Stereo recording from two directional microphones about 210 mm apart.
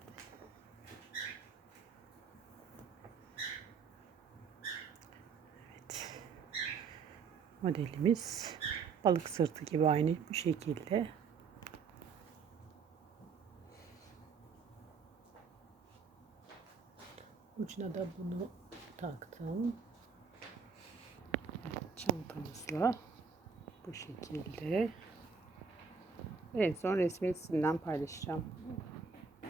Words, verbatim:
Evet. Modelimiz balık sırtı gibi aynı bu şekilde. Ucuna da bunu taktım. Çantamızla bu şekilde. En son resmini sizinle paylaşacağım.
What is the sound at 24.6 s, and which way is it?
Speech, centre (ahead or behind).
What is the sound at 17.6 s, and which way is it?
Speech, 35° right (ahead or behind).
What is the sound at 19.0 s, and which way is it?
Speech, 35° right (ahead or behind).